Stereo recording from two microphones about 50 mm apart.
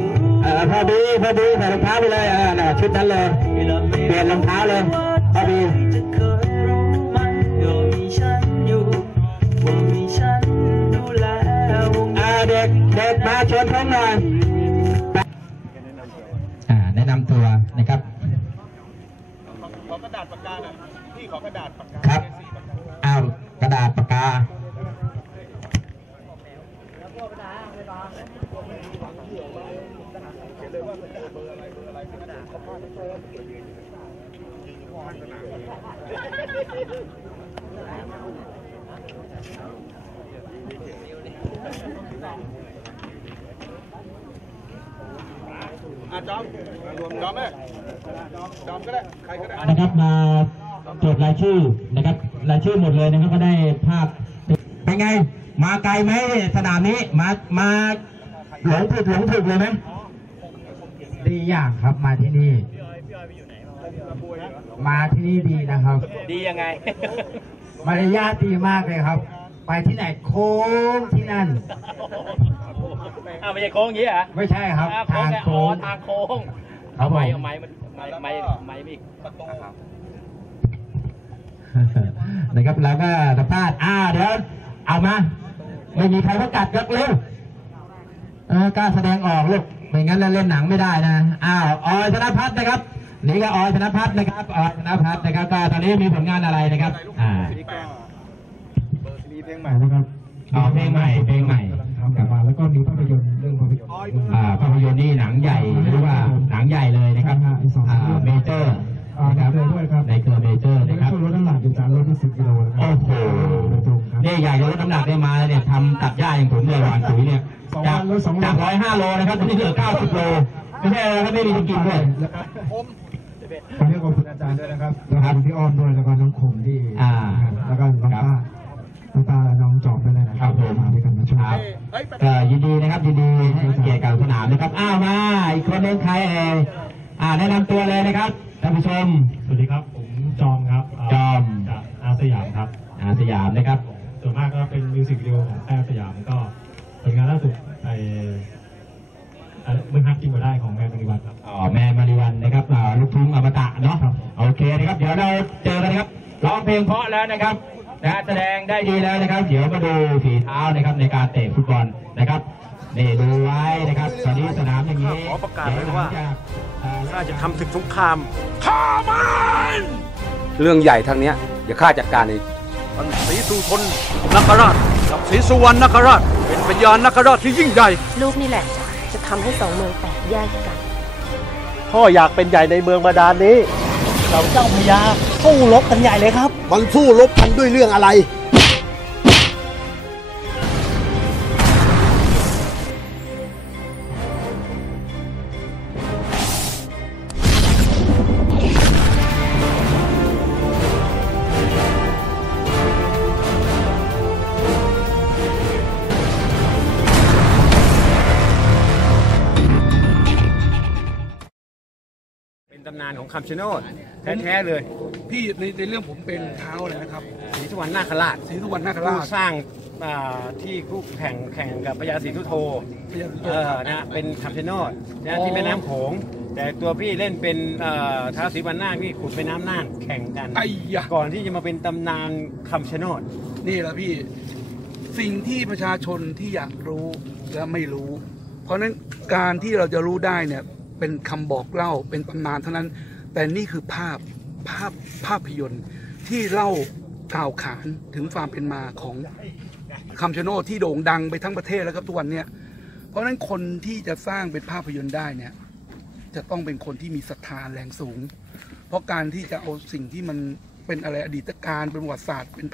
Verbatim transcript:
พอดีพอดีใส่รองเท้าไปเลยน่ะชุดนั้นเลยเปลี่ยนรองเท้าเลยพอดีเด็กเด็กมาชวนผมหน่อยแนะนำตัวนะครับขอกระดาษปากกาหน่อยพี่ขอกระดาษปากกาครับอ้าวกระดาษปากกาอ่ะจอมรวมจอมไหมจอมก็ได้ใครก็ได้นะครับมาตรวจรายชื่อนะครับรายชื่อหมดเลยนะครับก็ได้ภาพเป็นไงมาไกลไหมสนามนี้มามาหลงผิดหลงถูกเลยไหมดีอย่างครับมาที่นี่มาที่นี่ดีนะครับดียังไงมารยาทดีมากเลยครับไปที่ไหนโค้งที่นั่นอ้าวไม่ใช่โค้งอย่างนี้เหรอไม่ใช่ครับทางโค้งทางโค้งเอาไม้เอาไม้มันไม้ไม้ไม้อีกประตูนะครับแล้วก็สัมภาษณ์อ่าเดี๋ยวเอามาไม่มีใครประกาศยกเร็วกล้าแสดงออกลูกไม่งั้นเล่นหนังไม่ได้นะอ้าวออยธนภัทรนะครับนี่ก็ออยธนภัทรนะครับออยธนภัทรนะครับก็ตอนนี้มีผลงานอะไรนะครับอ่ามีเพลงใหม่นะครับอ๋อเพลงใหม่เพลงใหม่ทำกลับมาแล้วก็มีภาพยนตร์เรื่องภาพยนตร์อ่าภาพยนตร์นี่หนังใหญ่หรือว่าหนังใหญ่เลยนะครับอ่าเมเจอร์นะครับในเครือเมเจอร์นะครับลดน้ำหนักเป็นจานลดที่สิบกิโลนะครับโอ้โหนี่ใหญ่ลดน้ำหนักได้มาเนี่ยทำตัดหญ้าอย่างผมเลยหวานปุ๋ยเนี่ยจากจากร้อยห้าโลนะครับตอนนี้เหลือเก้าสิบโลไม่ใช่แล้วไม่มีจะกินด้วยผมผมเรียกว่าคุณอาจารย์ด้วยนะครับแล้วก็พี่อ้อมด้วยแล้วก็น้องคมที่อ่าแล้วก็น้องป้าน้องตาและน้องจอบไปเลยนะครับผมมาด้วยกันมาช่วยก็ยินดีนะครับยินดีเกี่ยวกับสนามนะครับอ้าวมาอีกคนนึงใครเองอ่าแนะนำตัวเลยนะครับท่านผู้ชมสวัสดีครับผมจอมครับจอมจากอาสยามครับอาสยามนะครับส่วนมากก็เป็นมิวสิกวิดีโอของอาสยามก็ผลงานล่าสุดไอ้เมื่อฮักกินมาได้ของแม่มาริวันครับอ๋อแม่มาริวันนะครับลูกทุ่งอมตะเนาะโอเคนะครับเดี๋ยวเราเจอกันครับร้องเพลงเพราะแล้วนะครับนะแสดงได้ดีแล้วนะครับเดี๋ยวมาดูฝีเท้านะครับในการเตะฟุตบอลนะครับนี่ดูไว้นะครับตอนนี้สนามอย่างนี้ขอประกาศเลยว่าข้าจะทำศึกสงครามฆ่ามันเรื่องใหญ่ทางนี้เดี๋ยวข้าจัดการเองท่านศรีสุทนนคราชกับศรีสุวรรณนคราชเป็นพญานนคราชที่ยิ่งใหญ่ลูกนี่แหละจะทำให้สองเมืองแตกแยกกันพ่ออยากเป็นใหญ่ในเมืองบาดาลนี้เราเจ้าพญาสู้รบกันใหญ่เลยครับมันสู้รบกันด้วยเรื่องอะไรตำนานของคำชะโนดแท้ๆเลยพี่ในในเรื่องผมเป็นเท้าเลยนะครับศรีสุวรรณนาคราชศรีสุวรรณนาคราชผู้สร้างที่คู่แข่งแข่งกับพญาศรีสุโธเออนะเป็นคำชะโนดนะที่แม่น้ำโขงแต่ตัวพี่เล่นเป็นเท้าศรีสุวรรณนาคที่ขุดแม่น้ำน่านแข่งกันก่อนที่จะมาเป็นตำนานคำชะโนดนี่แหละพี่สิ่งที่ประชาชนที่อยากรู้และไม่รู้เพราะนั้นการที่เราจะรู้ได้เนี่ยเป็นคำบอกเล่าเป็นตำนานเท่านั้นแต่นี่คือภาพภาพภาพยนตร์ที่เล่ากล่าวขานถึงความเป็นมาของคำชะโนดที่โด่งดังไปทั้งประเทศแล้วครับทุกวันนี้เพราะฉะนั้นคนที่จะสร้างเป็นภาพยนตร์ได้เนี่ยจะต้องเป็นคนที่มีศรัทธาแรงสูงเพราะการที่จะเอาสิ่งที่มันเป็นอะไรอดีตการเป็นประวัติศาสตร์เป็น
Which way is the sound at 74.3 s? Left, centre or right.
Right.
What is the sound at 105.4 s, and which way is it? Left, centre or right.
A man's voice, right.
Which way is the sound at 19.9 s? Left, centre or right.
Centre.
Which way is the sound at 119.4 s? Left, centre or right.
Right.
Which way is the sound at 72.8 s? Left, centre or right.
Centre.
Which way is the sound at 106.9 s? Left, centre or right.
Centre.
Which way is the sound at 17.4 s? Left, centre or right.
Right.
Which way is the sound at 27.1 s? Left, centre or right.
Right.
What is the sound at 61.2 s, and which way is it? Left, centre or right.
A man's voice, right.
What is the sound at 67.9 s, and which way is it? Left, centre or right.
A man's voice, right.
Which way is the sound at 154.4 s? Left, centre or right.
Right.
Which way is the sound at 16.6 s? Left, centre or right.
Right.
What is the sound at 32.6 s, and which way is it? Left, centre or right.
Speech, centre.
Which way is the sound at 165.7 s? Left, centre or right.
Centre.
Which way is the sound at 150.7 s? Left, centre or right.
Centre.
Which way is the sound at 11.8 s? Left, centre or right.
Right.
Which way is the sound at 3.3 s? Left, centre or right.
Right.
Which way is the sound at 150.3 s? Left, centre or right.
Centre.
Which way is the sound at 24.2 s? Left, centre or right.
Right.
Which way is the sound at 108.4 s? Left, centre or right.
Right.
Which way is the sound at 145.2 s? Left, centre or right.
Centre.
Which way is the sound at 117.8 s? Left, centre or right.
Right.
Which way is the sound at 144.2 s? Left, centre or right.
Centre.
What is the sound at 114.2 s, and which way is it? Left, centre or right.
A man's voice, right.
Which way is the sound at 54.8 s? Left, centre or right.
Centre.